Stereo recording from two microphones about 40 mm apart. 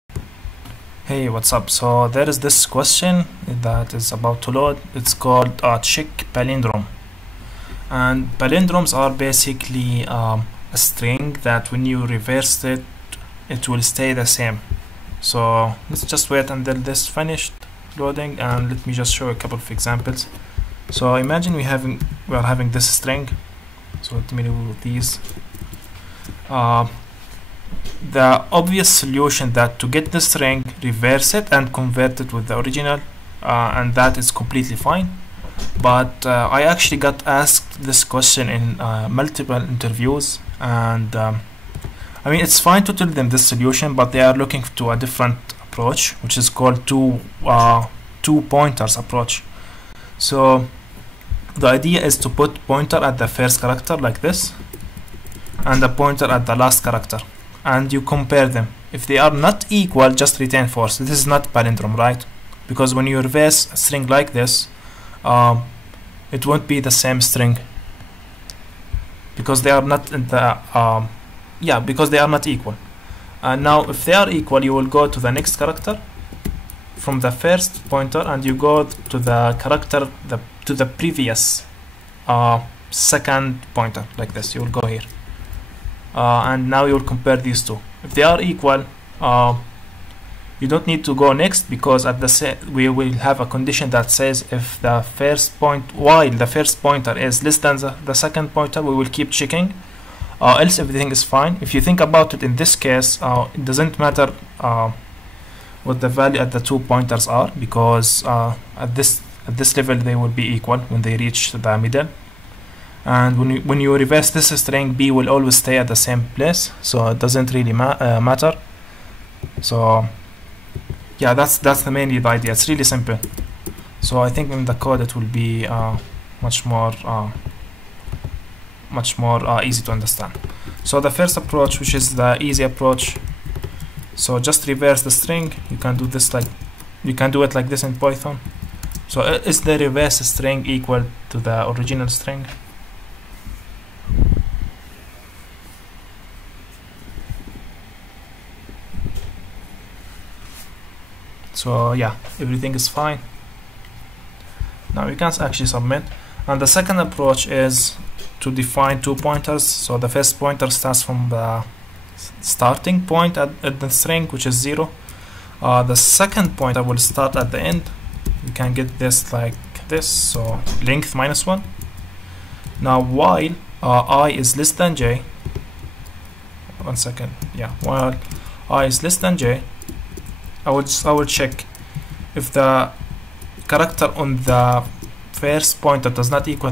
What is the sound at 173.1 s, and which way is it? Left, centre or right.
Speech, centre.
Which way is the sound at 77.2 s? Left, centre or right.
Centre.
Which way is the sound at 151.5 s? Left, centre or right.
Centre.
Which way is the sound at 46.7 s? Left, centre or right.
Centre.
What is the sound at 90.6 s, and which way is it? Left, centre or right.
Speech, centre.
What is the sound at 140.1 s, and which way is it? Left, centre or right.
Speech, centre.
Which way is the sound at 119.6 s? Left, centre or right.
Centre.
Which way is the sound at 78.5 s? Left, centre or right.
Left.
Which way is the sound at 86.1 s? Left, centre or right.
Left.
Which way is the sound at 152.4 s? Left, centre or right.
Centre.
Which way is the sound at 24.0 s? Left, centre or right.
Centre.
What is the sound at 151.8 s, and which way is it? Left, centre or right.
Speech, centre.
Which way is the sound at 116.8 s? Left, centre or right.
Centre.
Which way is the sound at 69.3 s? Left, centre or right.
Centre.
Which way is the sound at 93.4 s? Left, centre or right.
Centre.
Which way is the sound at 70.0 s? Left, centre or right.
Centre.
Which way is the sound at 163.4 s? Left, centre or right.
Centre.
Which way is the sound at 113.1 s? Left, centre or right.
Centre.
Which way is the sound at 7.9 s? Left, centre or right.
Centre.